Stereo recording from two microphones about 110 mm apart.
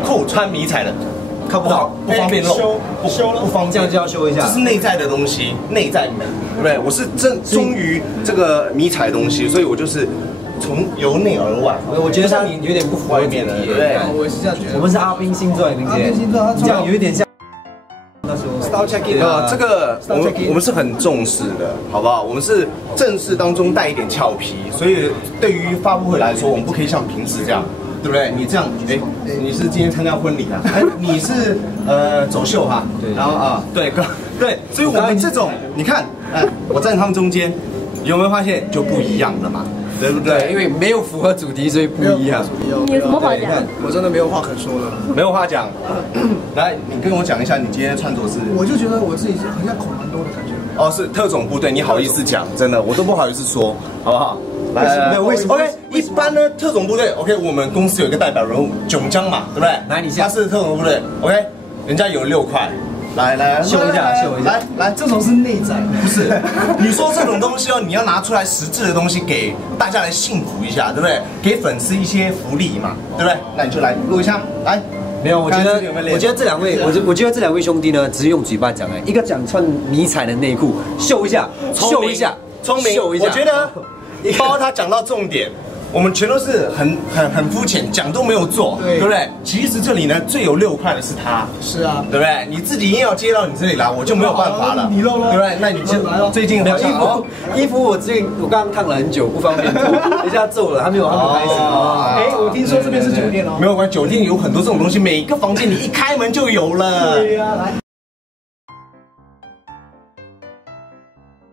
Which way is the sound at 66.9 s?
Centre (ahead or behind).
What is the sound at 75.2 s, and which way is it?
Speech, 10° right (ahead or behind).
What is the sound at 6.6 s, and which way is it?
Speech, centre (ahead or behind).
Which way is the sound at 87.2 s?
5° right (ahead or behind).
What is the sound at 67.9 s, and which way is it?
Speech, centre (ahead or behind).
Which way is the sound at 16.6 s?
15° right (ahead or behind).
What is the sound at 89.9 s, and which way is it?
A man's voice, centre (ahead or behind).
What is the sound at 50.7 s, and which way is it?
A man's voice, 10° right (ahead or behind).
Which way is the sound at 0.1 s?
10° left (ahead or behind).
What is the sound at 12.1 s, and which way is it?
A man's voice, 15° right (ahead or behind).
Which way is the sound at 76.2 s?
Centre (ahead or behind).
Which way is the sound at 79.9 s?
10° right (ahead or behind).